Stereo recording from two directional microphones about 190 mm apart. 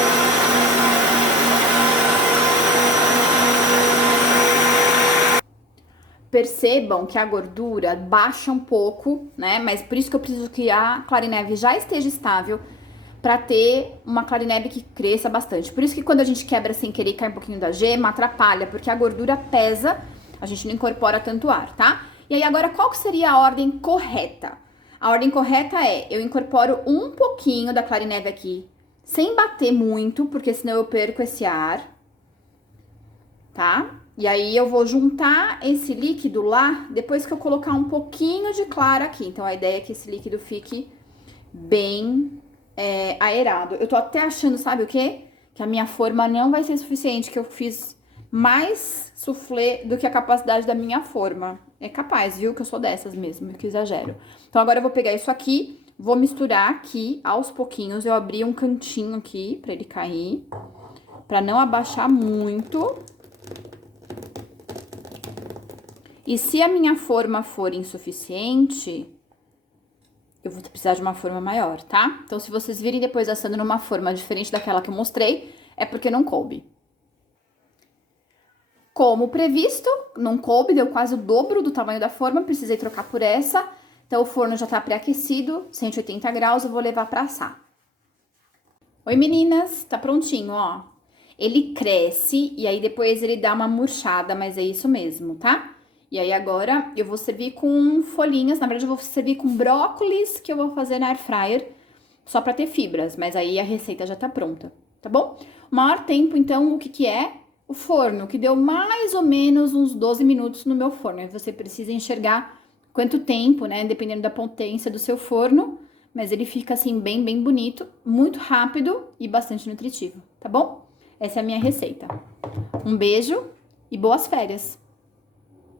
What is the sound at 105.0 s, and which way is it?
A woman's voice, 30° left (ahead or behind).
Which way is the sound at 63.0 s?
15° right (ahead or behind).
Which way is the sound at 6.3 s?
20° left (ahead or behind).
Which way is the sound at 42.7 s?
20° left (ahead or behind).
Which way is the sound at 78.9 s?
20° left (ahead or behind).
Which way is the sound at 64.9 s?
15° right (ahead or behind).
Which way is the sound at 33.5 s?
25° left (ahead or behind).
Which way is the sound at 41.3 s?
25° left (ahead or behind).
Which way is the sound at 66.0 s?
25° left (ahead or behind).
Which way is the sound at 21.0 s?
25° left (ahead or behind).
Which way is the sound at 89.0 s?
25° left (ahead or behind).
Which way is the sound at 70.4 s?
25° left (ahead or behind).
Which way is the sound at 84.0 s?
20° left (ahead or behind).